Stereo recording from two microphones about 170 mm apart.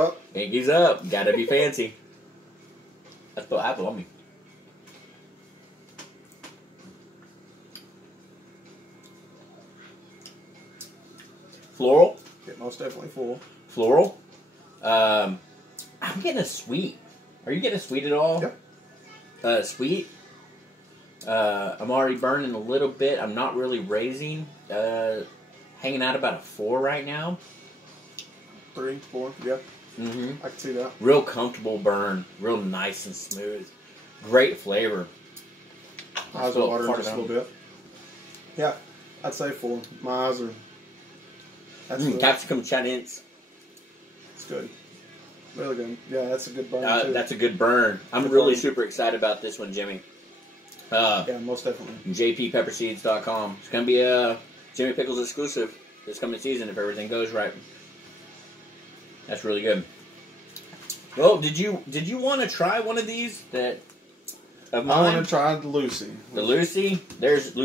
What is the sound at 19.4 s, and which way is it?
Speech, 20° left (ahead or behind).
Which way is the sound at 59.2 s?
15° left (ahead or behind).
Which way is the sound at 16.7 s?
10° left (ahead or behind).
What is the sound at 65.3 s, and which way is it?
Speech, 5° right (ahead or behind).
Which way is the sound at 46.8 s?
20° left (ahead or behind).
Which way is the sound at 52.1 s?
20° left (ahead or behind).